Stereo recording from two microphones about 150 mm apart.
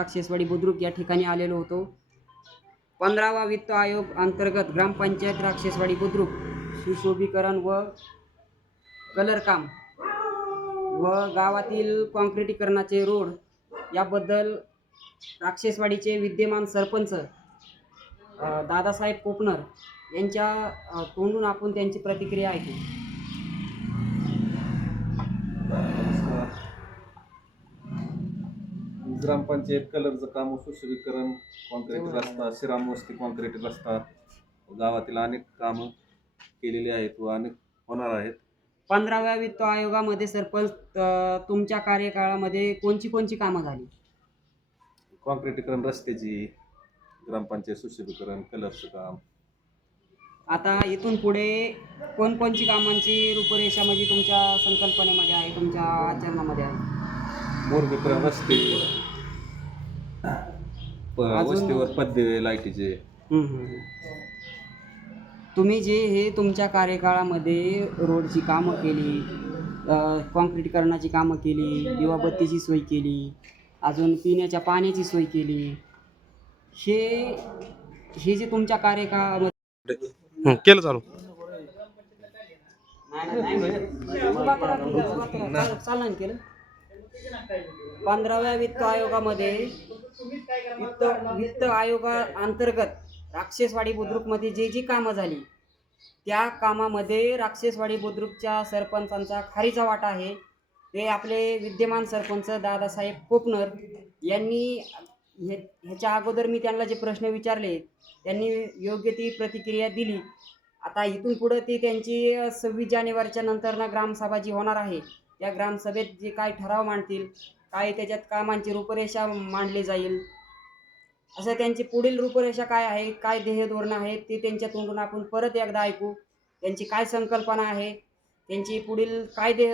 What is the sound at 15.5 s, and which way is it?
Speech, 60° right (ahead or behind).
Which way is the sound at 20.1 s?
60° right (ahead or behind).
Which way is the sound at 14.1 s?
65° right (ahead or behind).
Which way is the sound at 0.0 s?
50° right (ahead or behind).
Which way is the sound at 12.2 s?
65° right (ahead or behind).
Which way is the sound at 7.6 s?
30° right (ahead or behind).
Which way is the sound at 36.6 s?
45° right (ahead or behind).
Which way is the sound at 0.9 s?
70° right (ahead or behind).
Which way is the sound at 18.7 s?
60° right (ahead or behind).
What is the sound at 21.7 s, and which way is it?
Speech, 60° right (ahead or behind).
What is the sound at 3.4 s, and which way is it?
Speech, 90° right.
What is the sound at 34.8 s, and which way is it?
Speech, 40° right (ahead or behind).